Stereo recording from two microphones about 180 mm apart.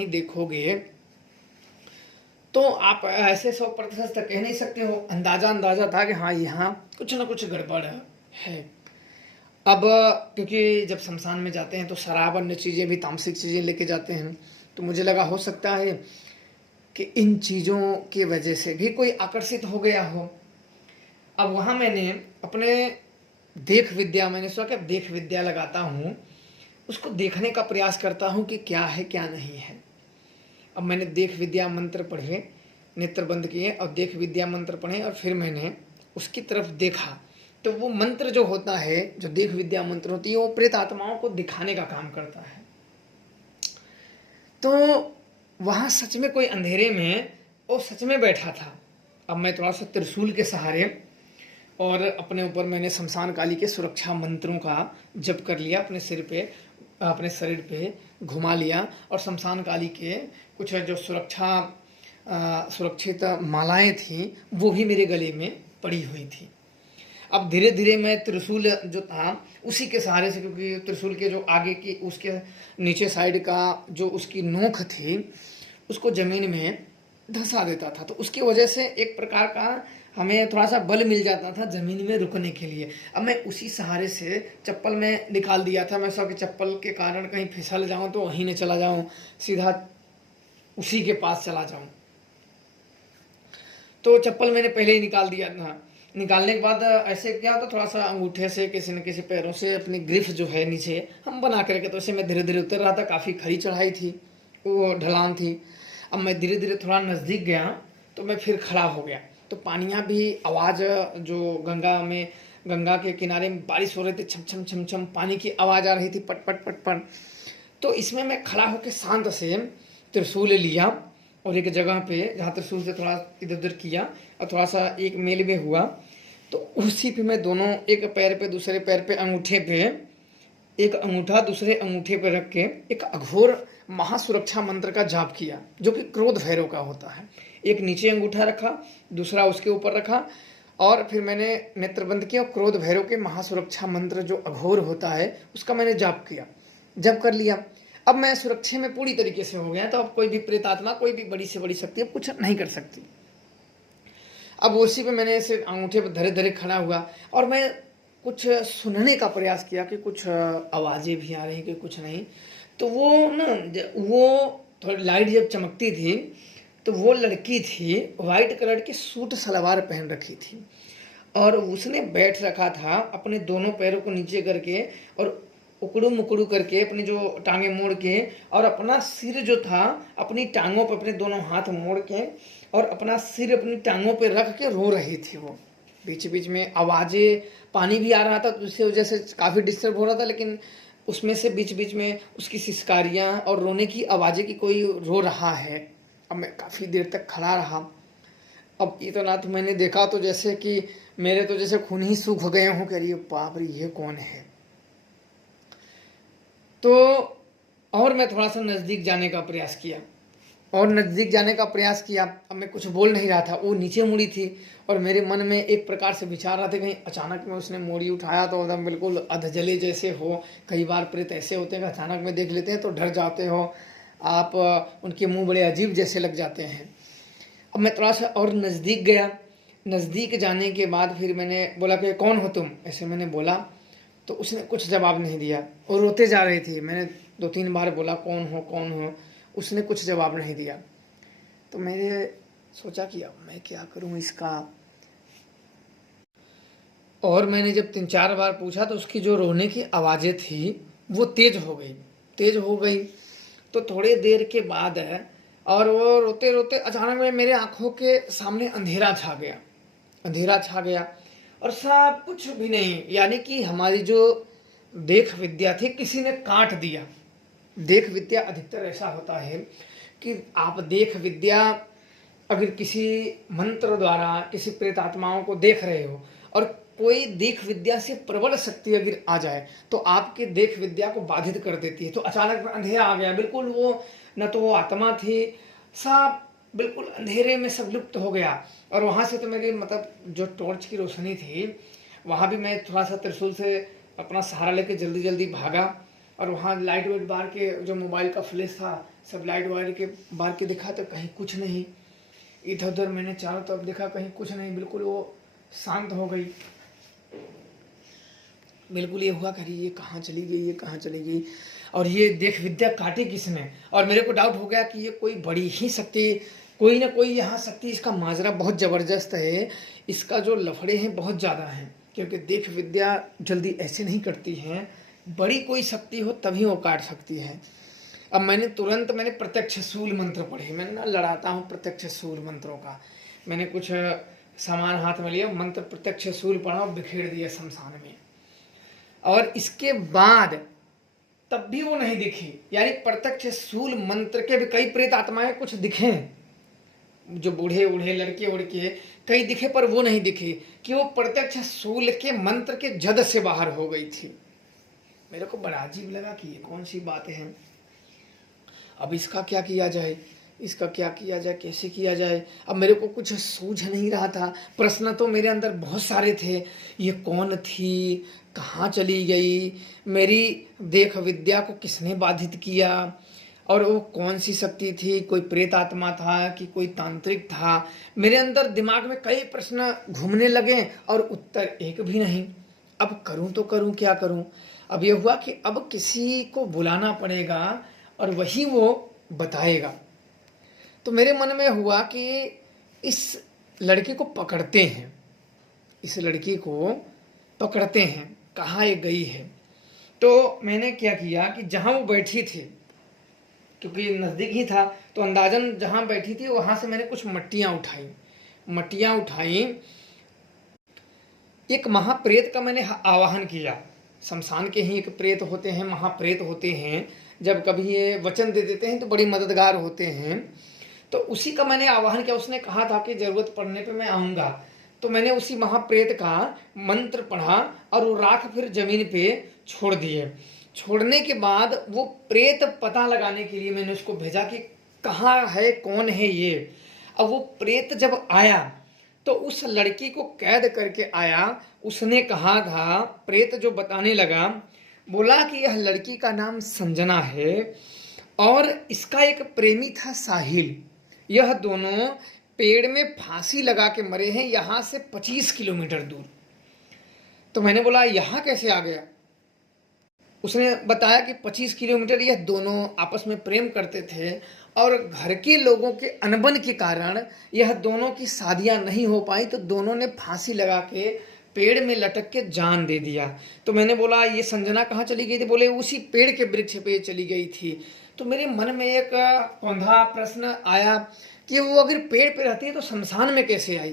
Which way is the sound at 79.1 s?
40° right (ahead or behind).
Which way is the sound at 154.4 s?
25° right (ahead or behind).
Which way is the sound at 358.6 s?
30° right (ahead or behind).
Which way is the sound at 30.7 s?
30° right (ahead or behind).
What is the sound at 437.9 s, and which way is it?
A woman's voice, 30° right (ahead or behind).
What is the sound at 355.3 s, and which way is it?
Speech, 25° right (ahead or behind).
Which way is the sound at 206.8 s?
25° right (ahead or behind).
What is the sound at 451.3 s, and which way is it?
A woman's voice, 30° right (ahead or behind).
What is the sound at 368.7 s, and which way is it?
Speech, 30° right (ahead or behind).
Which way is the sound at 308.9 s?
30° right (ahead or behind).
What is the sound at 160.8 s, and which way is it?
Speech, 35° right (ahead or behind).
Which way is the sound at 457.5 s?
30° right (ahead or behind).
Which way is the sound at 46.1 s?
30° right (ahead or behind).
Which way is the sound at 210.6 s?
20° right (ahead or behind).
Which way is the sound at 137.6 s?
40° right (ahead or behind).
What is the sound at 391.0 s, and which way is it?
Speech, 25° right (ahead or behind).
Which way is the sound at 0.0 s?
30° right (ahead or behind).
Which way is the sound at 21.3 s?
45° right (ahead or behind).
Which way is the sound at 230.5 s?
30° right (ahead or behind).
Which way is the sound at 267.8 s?
25° right (ahead or behind).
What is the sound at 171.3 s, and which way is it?
Speech, 50° right (ahead or behind).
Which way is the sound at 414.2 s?
30° right (ahead or behind).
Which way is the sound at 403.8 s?
45° right (ahead or behind).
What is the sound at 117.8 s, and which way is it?
Speech, 35° right (ahead or behind).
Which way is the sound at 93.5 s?
25° right (ahead or behind).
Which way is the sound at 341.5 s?
35° right (ahead or behind).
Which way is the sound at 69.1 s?
45° right (ahead or behind).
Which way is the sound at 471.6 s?
40° right (ahead or behind).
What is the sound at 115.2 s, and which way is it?
Speech, 30° right (ahead or behind).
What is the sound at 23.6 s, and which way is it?
Speech, 25° right (ahead or behind).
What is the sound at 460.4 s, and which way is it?
A woman's voice, 35° right (ahead or behind).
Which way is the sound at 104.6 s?
40° right (ahead or behind).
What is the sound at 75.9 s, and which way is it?
A man's voice, 40° right (ahead or behind).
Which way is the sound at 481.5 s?
20° right (ahead or behind).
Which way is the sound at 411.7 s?
25° right (ahead or behind).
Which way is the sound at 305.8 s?
30° right (ahead or behind).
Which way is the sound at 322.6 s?
25° right (ahead or behind).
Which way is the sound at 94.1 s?
40° right (ahead or behind).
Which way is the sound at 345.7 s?
25° right (ahead or behind).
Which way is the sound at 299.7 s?
35° right (ahead or behind).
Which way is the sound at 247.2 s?
25° right (ahead or behind).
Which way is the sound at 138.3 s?
35° right (ahead or behind).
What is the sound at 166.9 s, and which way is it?
Speech, 50° right (ahead or behind).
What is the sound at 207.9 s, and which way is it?
A man's voice, 30° right (ahead or behind).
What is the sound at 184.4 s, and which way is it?
Speech, 25° right (ahead or behind).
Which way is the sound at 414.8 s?
25° right (ahead or behind).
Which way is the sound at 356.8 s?
45° right (ahead or behind).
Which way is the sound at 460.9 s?
25° right (ahead or behind).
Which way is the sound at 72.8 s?
30° right (ahead or behind).